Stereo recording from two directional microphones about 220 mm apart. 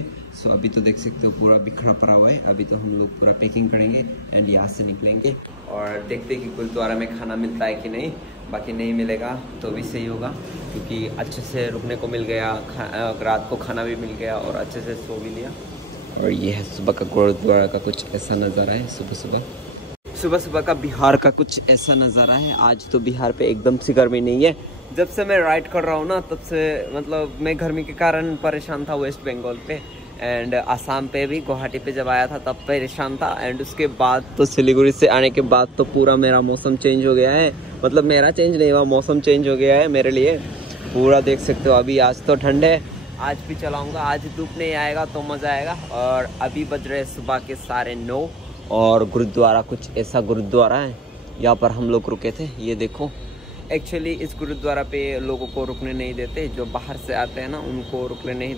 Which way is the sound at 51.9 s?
Centre (ahead or behind).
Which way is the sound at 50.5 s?
80° right.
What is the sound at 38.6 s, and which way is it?
Speech, 45° right (ahead or behind).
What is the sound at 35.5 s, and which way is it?
Speech, 45° right (ahead or behind).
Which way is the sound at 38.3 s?
20° right (ahead or behind).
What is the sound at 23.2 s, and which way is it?
A man's voice, 50° left (ahead or behind).